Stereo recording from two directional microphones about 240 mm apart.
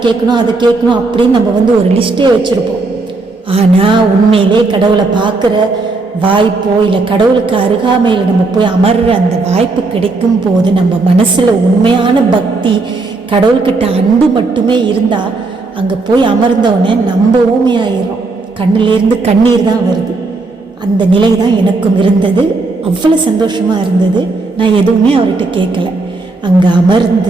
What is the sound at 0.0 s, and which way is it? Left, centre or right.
A woman's voice, centre.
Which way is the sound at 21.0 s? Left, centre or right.
Centre.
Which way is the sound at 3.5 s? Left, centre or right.
Right.